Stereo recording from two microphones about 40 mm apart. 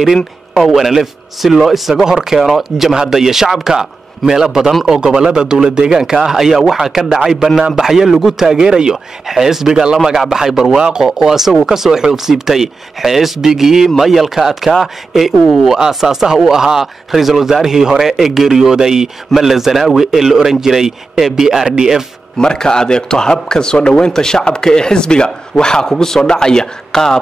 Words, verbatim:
irin O N L F si loo isaga horkeeno jamhadda iyo shacabka meelo badan oo gobolada dawlad deegaanka ah ayaa waxa ka dhacay banaanbaxyo lagu taageerayo xisbiga la magac baxay barwaaqo oo asagu ka soo xoobsiibtay xisbigii mayalka adka ee uu asaasaha u ahaa ra'iisul wasaarihii hore ee geeriyooday Malla Zanaawi ee la oran jiray ee B R D F marka aad eegto habka soo dhaweynta shacabka ee xisbiga waxa kugu soo dhacaya qaab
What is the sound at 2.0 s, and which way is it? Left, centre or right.
Speech, centre.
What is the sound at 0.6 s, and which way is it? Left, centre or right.
A man's voice, centre.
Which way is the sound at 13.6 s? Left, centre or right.
Centre.